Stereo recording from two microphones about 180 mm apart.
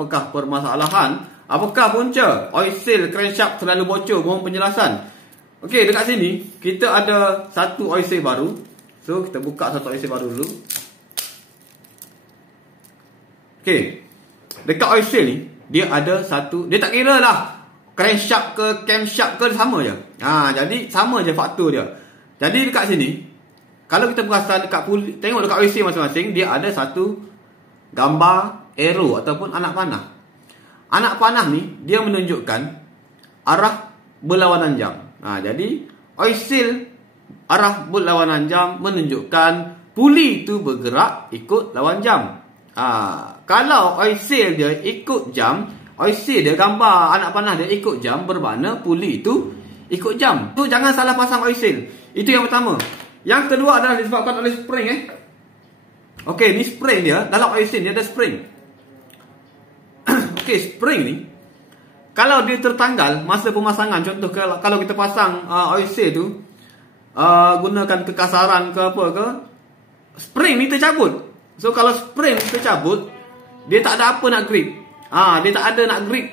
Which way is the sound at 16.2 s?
10° left (ahead or behind).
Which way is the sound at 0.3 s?
10° left (ahead or behind).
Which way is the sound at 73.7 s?
10° left (ahead or behind).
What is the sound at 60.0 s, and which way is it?
Throat clearing, 10° left (ahead or behind).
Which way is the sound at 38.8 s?
10° left (ahead or behind).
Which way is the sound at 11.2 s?
55° right (ahead or behind).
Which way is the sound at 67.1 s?
10° left (ahead or behind).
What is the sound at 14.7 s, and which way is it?
Speech, 10° left (ahead or behind).